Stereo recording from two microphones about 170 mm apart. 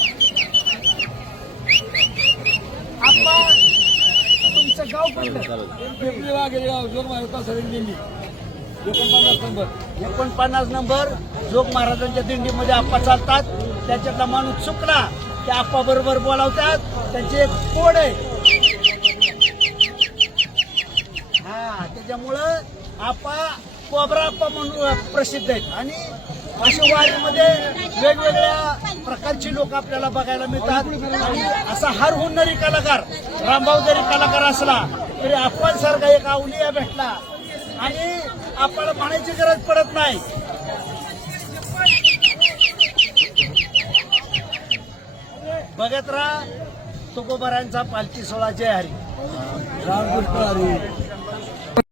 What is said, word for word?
तुमचं गाव कुठलं? पिंपळीवा गेलेगाव जोग महाराजांच्या सगळी दिंडी एकोणपन्नास नंबर एकोणपन्नास नंबर जोग महाराजांच्या दिंडीमध्ये आप्पा चालतात. त्याच्यातला माणूस चुकला की आप्पा बरोबर बोलावतात. त्यांचे एक कोड आहे. हा त्याच्यामुळं आप्पा कोबरा आप्पा म्हणून प्रसिद्ध आहेत. आणि अशा वारीमध्ये वेगवेगळ्या प्रकारची लोक आपल्याला बघायला मिळतात. आणि असा हर हुन्नरी कलाकार रामभाऊ जरी कलाकार असला तरी आप्पांसारखा एक अवलिया भेटला आणि आपल्याला म्हणायची गरज पडत नाही. बघत राहा तुकोबारांचा पालखी सोहळा. जय हरी. रामकृष्ण हरी.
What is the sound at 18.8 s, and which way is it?
Chicken, centre (ahead or behind).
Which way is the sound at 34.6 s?
Centre (ahead or behind).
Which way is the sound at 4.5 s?
Centre (ahead or behind).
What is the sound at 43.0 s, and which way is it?
Chicken, 5° left (ahead or behind).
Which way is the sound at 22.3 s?
5° right (ahead or behind).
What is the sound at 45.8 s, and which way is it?
A man's voice, centre (ahead or behind).